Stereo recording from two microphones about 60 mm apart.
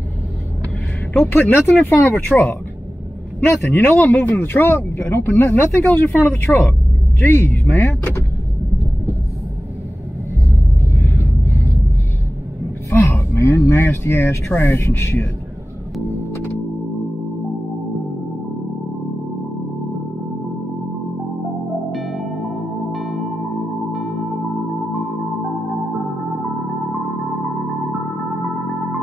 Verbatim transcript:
Don't put nothing in front of a truck. Nothing. You know I'm moving the truck. Don't put no, nothing goes in front of the truck. Jeez, man. Fuck, man. Nasty ass trash and shit.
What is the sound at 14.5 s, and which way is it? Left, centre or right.
A man's voice, left.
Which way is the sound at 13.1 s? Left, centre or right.
Left.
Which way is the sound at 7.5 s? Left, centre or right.
Left.